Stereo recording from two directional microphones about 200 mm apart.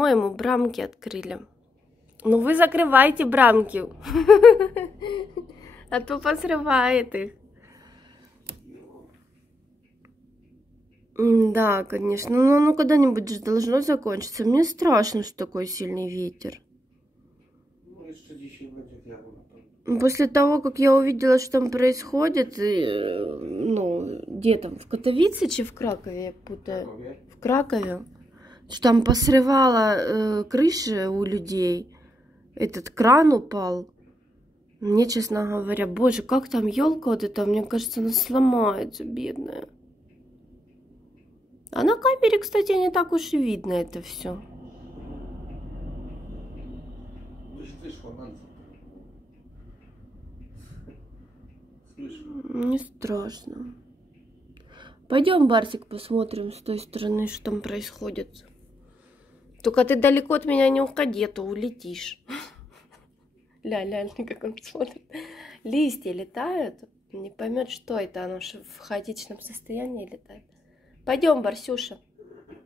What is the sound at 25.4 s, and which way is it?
A woman's voice, 5° left (ahead or behind).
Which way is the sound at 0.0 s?
Centre (ahead or behind).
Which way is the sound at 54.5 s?
25° right (ahead or behind).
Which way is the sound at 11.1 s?
15° right (ahead or behind).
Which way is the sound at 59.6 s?
5° left (ahead or behind).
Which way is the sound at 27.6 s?
Centre (ahead or behind).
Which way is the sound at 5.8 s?
5° left (ahead or behind).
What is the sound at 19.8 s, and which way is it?
Speech, 15° right (ahead or behind).